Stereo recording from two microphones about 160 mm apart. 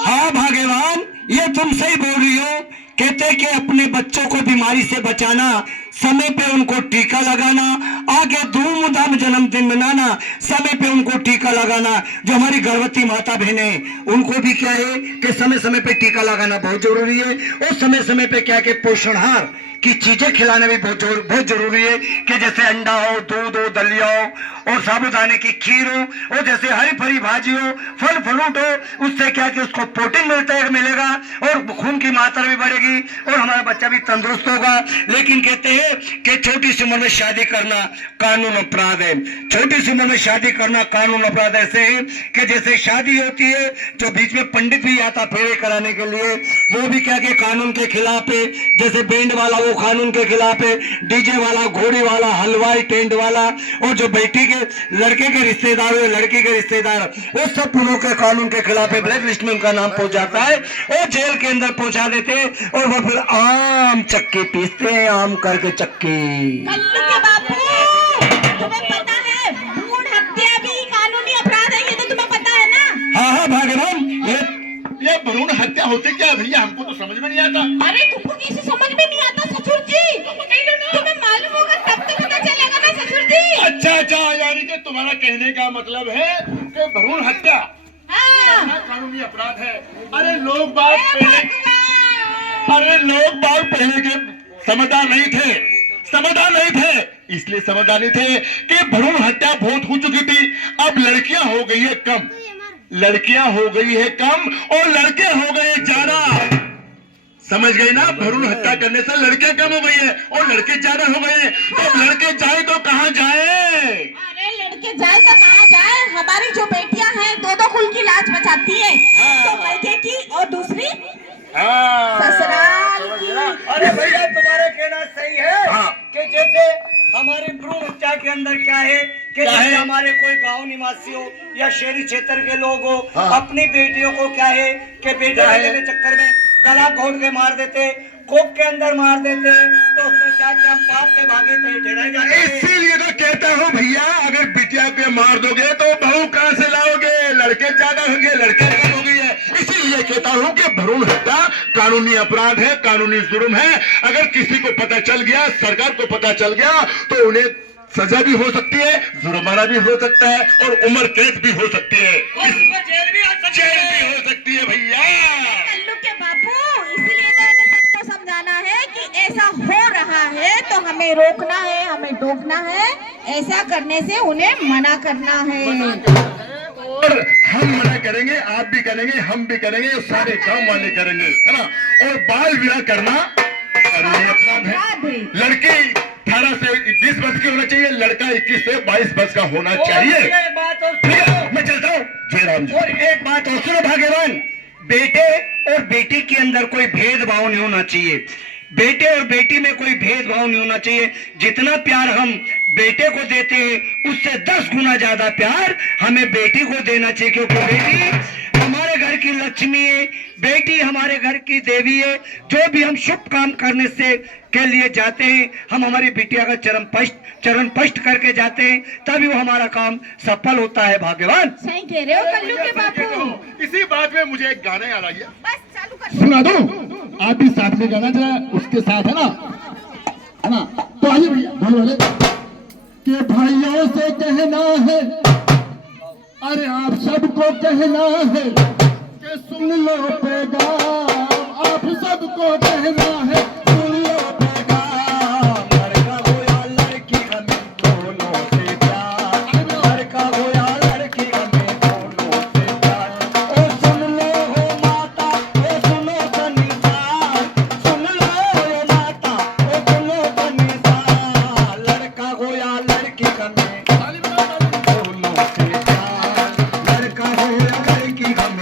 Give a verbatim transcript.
हाँ भगवान, ये तुम सही बोल रही हो। कहते कि अपने बच्चों को बीमारी से बचाना, समय पे उनको टीका लगाना, आगे धूमधाम जन्मदिन मनाना, समय पे उनको टीका लगाना। जो हमारी गर्भवती माता बहनें, उनको भी क्या है कि समय समय पे टीका लगाना बहुत जरूरी है। और समय समय पे क्या कि पोषणहार की चीजें खिलाना भी बहुत बहुत जरूरी है कि जैसे अंडा हो, दूध हो, दलिया हो और साबुदाने की खीर हो, और जैसे हरी भरी भाजी हो, फल फ्रूट हो, उससे क्या कि उसको प्रोटीन मिलता है मिलेगा और खून की मात्रा भी बढ़ेगी और हमारा बच्चा भी तंदुरुस्त होगा। लेकिन कहते हैं कि छोटी सी उम्र में शादी करना कानून अपराध है। छोटी सी उम्र में शादी करना कानून अपराध ऐसे है कि जैसे शादी होती है जो बीच में पंडित भी आता फेरे कराने के लिए, वो भी क्या कि कानून के खिलाफ है। जैसे बैंड वाला वो कानून के खिलाफ है, डीजे वाला, घोड़े वाला, हलवाई, टेंट वाला, और जो बेटी के लड़के के रिश्तेदार हुए, लड़की के रिश्तेदार, वो सब पुनों के कानून के खिलाफ है। ब्लैक लिस्ट में उनका नाम पहुंच जाता है और जेल के अंदर पहुंचा देते हैं और वो फिर आम चक्की पीसते हैं, आम करके चक्की। बापू, तुम्हें पता है भ्रूण हत्या भी कानूनी अपराध है, ये तो तुम्हें पता है ना? हाँ हाँ भागवान, ये ये भ्रूण हत्या होते क्या भैया? हमको तो समझ में नहीं आता। अरे तुमको कैसे समझ में नहीं आता ससुर जी? तुम्हें मालूम होगा तब तो पता चलेगा ना ससुर जी। अच्छा अच्छा, यानी कि तुम्हारा कहने का मतलब है कि भ्रूण हत्या हाँ। कानूनी अपराध है। अरे लोग बात पहले अरे लोग बात पहले के समझदार नहीं थे, समझदार नहीं थे, इसलिए समझदार नहीं थे कि भ्रूण हत्या बहुत हो चुकी थी। अब लड़कियां हो गई है कम, लड़कियां हो गई है कम और लड़के हो गए ज्यादा। समझ गई ना? भ्रूण हत्या करने से लड़कियां कम हो गई है और लड़के ज्यादा हो गए। तो लड़के जाए तो कहाँ जाए? अरे लड़के जाए तो कहाँ जाए? हमारी जो बेटियां हैं दो दो कुल की लाज बचाती है, तो मायके की और दूसरी ससुराल की। अरे भैया तुम्हारा कहना सही है कि जैसे हमारे भ्रूण हत्या के अंदर क्या है कि जैसे हमारे कोई गांव निवासी हो या शहरी क्षेत्र के लोग हो, अपनी बेटियों को क्या है कि बेटे के चक्कर में गला घोट के मार देते, कोक के अंदर मार देते, तो उसने क्या किया, पाप के भागे ठहराए जाते। इसीलिए तो कहता हूँ भैया, अगर बिटिया पे मार दोगे तो बहू कहाँ से लाओगे? लड़के ज्यादा होंगे, लड़के कम हो गई है। इसीलिए कहता हूँ कि भ्रूण हत्या कानूनी अपराध है, कानूनी जुर्म है। अगर किसी को पता चल गया, सरकार को पता चल गया, तो उन्हें सजा भी हो सकती है, जुर्माना भी हो सकता है और उम्र कैद भी हो सकती है, जेल भी हो सकती है भैया। समझाना है कि ऐसा हो रहा है तो हमें रोकना है, हमें टोकना है, ऐसा करने से उन्हें मना करना है। और हम मना करेंगे, आप भी करेंगे, हम भी करेंगे, सारे काम वाले करेंगे, है ना? और बाल विवाह करना अपराध है। लड़की अठारह से बीस वर्ष की होना चाहिए, लड़का इक्कीस से बाईस वर्ष का होना चाहिए। बात और मैं चलता हूँ जय राम जी। और एक बात और सुनो भाग्यवान, बेटे और बेटी के अंदर कोई भेदभाव नहीं होना चाहिए। बेटे और बेटी में कोई भेदभाव नहीं होना चाहिए। जितना प्यार हम बेटे को देते हैं उससे दस गुना ज्यादा प्यार हमें बेटी को देना चाहिए, क्योंकि बेटी हमारे घर की लक्ष्मी है, बेटी हमारे घर की देवी है। जो भी हम शुभ काम करने से के लिए जाते हैं, हम हमारी बिटिया का चरण पष्ट चरण पष्ट करके जाते हैं, तभी वो हमारा काम सफल होता है। भाग्यवान सही कह रहे हो कल्लू के बापू। इसी बात में मुझे एक गाना याद आ गया, बस चालू कर सुना दो। आप भी साथ में गाना जरा उसके साथ, है ना, है ना? तो आइए भैया भाई वाले के भाइयों से कहना है, अरे आप सबको कहना है कि सुन लो पैगाम, आप सबको कहना है सुन लो पैगाम। लड़का हो या लड़की हमें दोनों से प्यार, लड़का हो या लड़की हमें दोनों से प्यार। ओ सुन लो हो माता, ओ सुनो संसार, सुन लो हो माता, ओ सुनो संसार। लड़का हो या लड़की हमें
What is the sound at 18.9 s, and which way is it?
Speech, 55° right (ahead or behind).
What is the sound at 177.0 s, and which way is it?
Speech, 65° right (ahead or behind).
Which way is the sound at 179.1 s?
70° right (ahead or behind).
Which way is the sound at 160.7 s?
35° left (ahead or behind).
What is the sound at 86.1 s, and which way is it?
Speech, 50° right (ahead or behind).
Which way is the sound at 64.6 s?
10° right (ahead or behind).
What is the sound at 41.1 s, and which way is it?
A man's voice, 90° left.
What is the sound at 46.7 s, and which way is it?
A man's voice, 30° right (ahead or behind).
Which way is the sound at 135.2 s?
50° right (ahead or behind).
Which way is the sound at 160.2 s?
25° left (ahead or behind).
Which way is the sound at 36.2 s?
70° left (ahead or behind).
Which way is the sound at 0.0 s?
45° right (ahead or behind).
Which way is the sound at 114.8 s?
25° right (ahead or behind).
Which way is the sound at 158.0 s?
20° right (ahead or behind).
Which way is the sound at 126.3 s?
25° right (ahead or behind).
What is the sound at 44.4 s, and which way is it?
A man's voice, 90° left.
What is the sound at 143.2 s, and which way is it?
Speech, 50° right (ahead or behind).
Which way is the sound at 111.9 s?
60° right (ahead or behind).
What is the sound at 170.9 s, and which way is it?
Speech, 15° left (ahead or behind).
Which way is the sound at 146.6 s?
60° right (ahead or behind).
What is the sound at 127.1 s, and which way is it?
A man's voice, 35° right (ahead or behind).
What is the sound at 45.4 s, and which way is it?
A man's voice, 5° left (ahead or behind).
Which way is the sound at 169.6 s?
90° left.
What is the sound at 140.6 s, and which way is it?
Speech, 70° right (ahead or behind).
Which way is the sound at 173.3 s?
45° right (ahead or behind).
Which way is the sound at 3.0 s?
45° right (ahead or behind).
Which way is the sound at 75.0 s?
50° right (ahead or behind).